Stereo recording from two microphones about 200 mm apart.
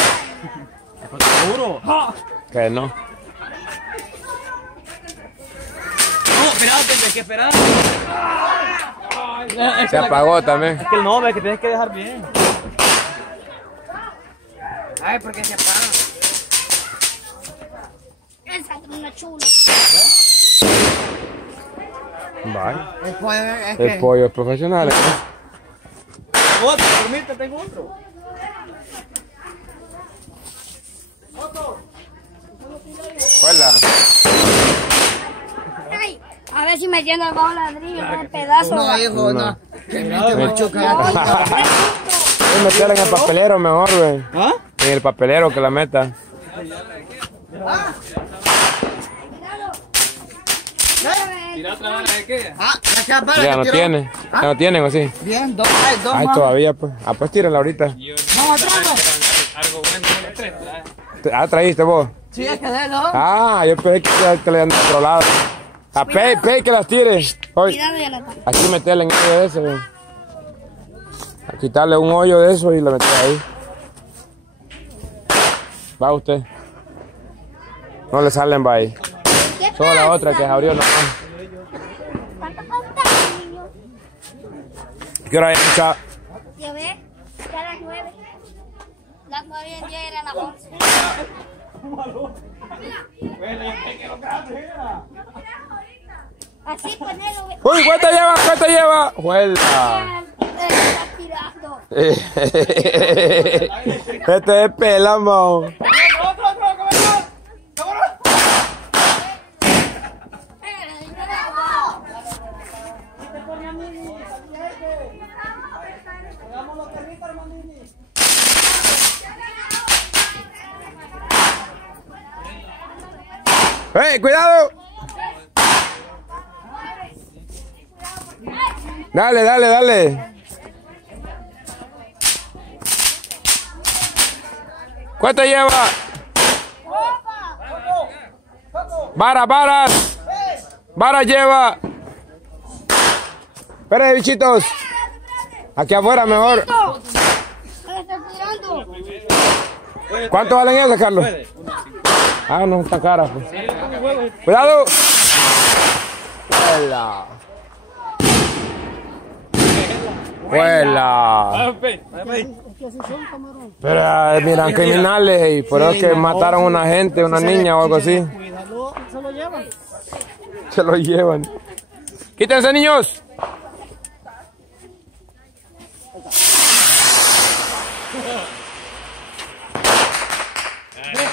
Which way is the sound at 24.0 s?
20° right (ahead or behind).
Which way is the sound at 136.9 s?
10° left (ahead or behind).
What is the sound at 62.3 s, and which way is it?
Speech, 10° left (ahead or behind).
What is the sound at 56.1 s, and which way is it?
Speech, 20° right (ahead or behind).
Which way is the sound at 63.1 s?
15° right (ahead or behind).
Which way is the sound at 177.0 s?
20° left (ahead or behind).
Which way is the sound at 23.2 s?
40° right (ahead or behind).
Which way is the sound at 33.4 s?
Centre (ahead or behind).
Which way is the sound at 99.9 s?
10° right (ahead or behind).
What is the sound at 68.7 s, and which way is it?
Music, 25° right (ahead or behind).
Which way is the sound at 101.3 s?
15° right (ahead or behind).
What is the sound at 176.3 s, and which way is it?
Snake, 5° right (ahead or behind).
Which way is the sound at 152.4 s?
25° right (ahead or behind).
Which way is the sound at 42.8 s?
20° right (ahead or behind).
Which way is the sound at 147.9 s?
15° right (ahead or behind).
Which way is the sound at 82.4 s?
5° left (ahead or behind).